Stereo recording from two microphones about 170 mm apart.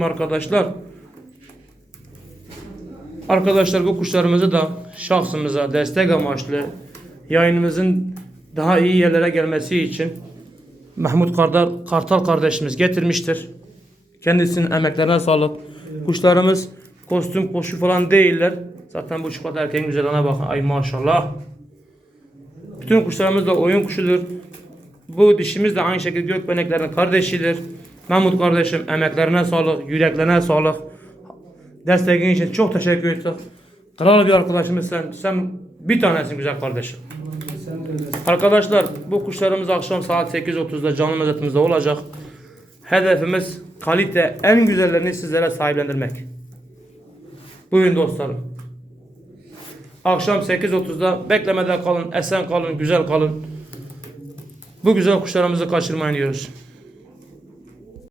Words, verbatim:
Arkadaşlar Arkadaşlar bu kuşlarımızı da şahsımıza destek amaçlı yayınımızın daha iyi yerlere gelmesi için Mahmut Kartal, Kartal kardeşimiz getirmiştir. Kendisinin emeklerine sağlık. Kuşlarımız kostüm koşu falan değiller. Zaten bu çikolata erkeğin güzelliğine bakın. Ay maşallah. Bütün kuşlarımız da oyun kuşudur. Bu dişimiz de aynı şekilde gökbeneklerin kardeşidir. Mahmut kardeşim emeklerine sağlık, yüreklerine sağlık. Desteğin için çok teşekkür ederim. Kral bir arkadaşımız sen, sen bir tanesin güzel kardeşim. Arkadaşlar bu kuşlarımız akşam saat sekiz otuzda canlı mezetimizde olacak. Hedefimiz kalite en güzellerini sizlere sahiplendirmek. Buyurun dostlarım. Akşam sekiz otuzda beklemede kalın, esen kalın, güzel kalın. Bu güzel kuşlarımızı kaçırmayın diyoruz.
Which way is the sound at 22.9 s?
5° left (ahead or behind).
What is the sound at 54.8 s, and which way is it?
A man's voice, 5° right (ahead or behind).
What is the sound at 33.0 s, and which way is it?
A man's voice, 25° left (ahead or behind).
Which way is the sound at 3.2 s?
Centre (ahead or behind).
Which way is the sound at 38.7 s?
10° left (ahead or behind).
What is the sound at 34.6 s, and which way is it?
A man's voice, 10° left (ahead or behind).